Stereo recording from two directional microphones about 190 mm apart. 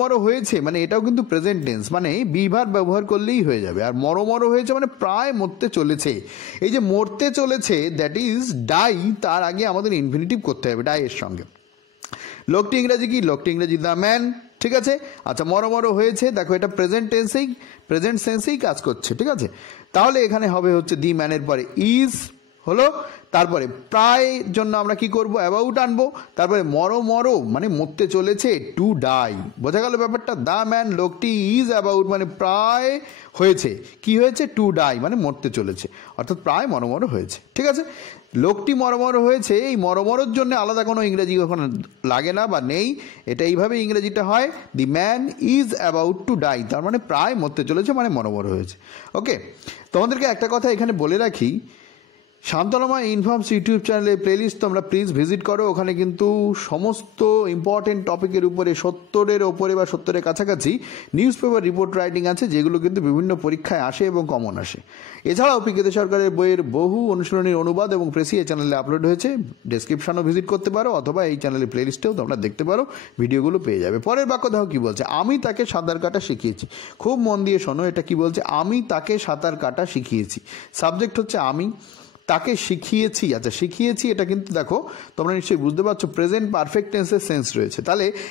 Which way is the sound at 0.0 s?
40° left (ahead or behind).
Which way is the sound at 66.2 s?
35° left (ahead or behind).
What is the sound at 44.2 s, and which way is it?
A man's voice, 45° left (ahead or behind).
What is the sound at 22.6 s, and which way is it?
Speech, 40° left (ahead or behind).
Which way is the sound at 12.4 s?
40° left (ahead or behind).